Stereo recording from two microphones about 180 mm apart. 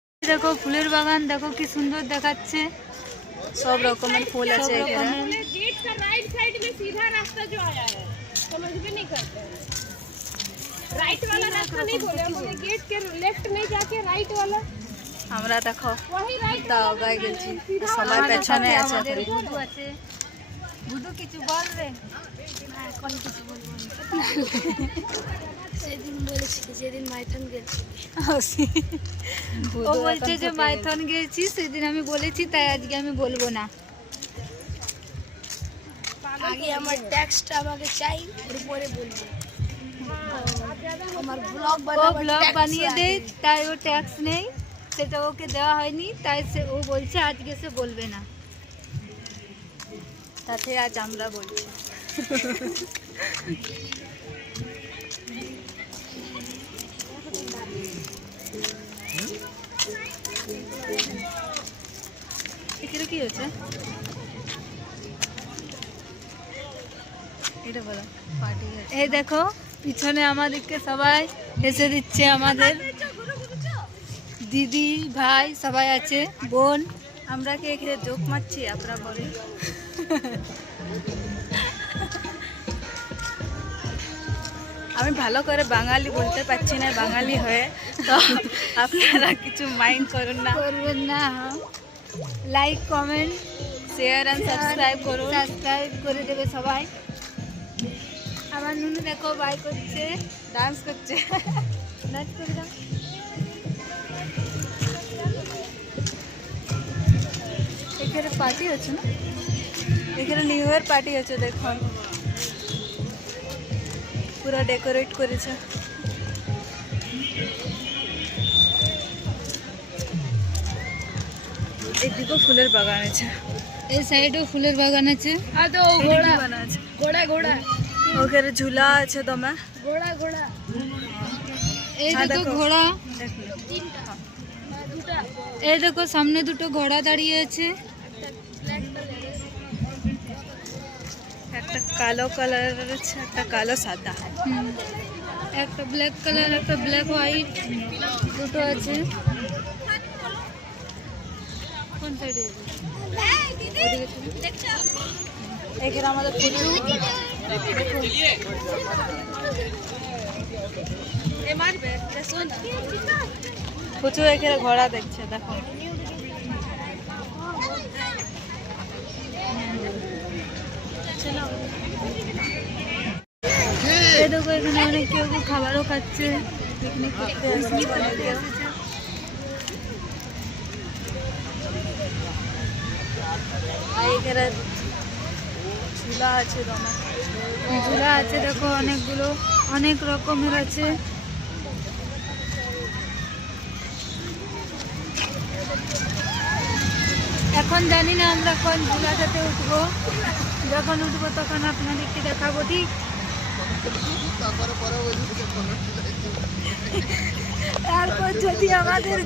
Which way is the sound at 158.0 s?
40° right (ahead or behind).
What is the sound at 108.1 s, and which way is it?
Speech, 20° left (ahead or behind).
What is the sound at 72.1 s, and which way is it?
Speech, 35° right (ahead or behind).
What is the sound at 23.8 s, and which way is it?
Speech, 20° left (ahead or behind).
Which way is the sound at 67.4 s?
15° left (ahead or behind).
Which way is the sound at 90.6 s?
15° right (ahead or behind).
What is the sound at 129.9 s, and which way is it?
Speech, 55° right (ahead or behind).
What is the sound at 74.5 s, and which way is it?
Music, 20° right (ahead or behind).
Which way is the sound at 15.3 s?
10° left (ahead or behind).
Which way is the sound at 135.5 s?
30° right (ahead or behind).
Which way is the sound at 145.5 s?
40° right (ahead or behind).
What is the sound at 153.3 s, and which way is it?
A child's voice, 65° right (ahead or behind).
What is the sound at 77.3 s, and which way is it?
Speech, 15° left (ahead or behind).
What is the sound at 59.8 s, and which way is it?
Children playing, 10° left (ahead or behind).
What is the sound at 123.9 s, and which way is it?
Speech, 55° right (ahead or behind).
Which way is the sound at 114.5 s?
10° left (ahead or behind).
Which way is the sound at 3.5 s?
40° left (ahead or behind).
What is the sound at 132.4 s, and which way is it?
Speech, 45° right (ahead or behind).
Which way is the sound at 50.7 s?
15° left (ahead or behind).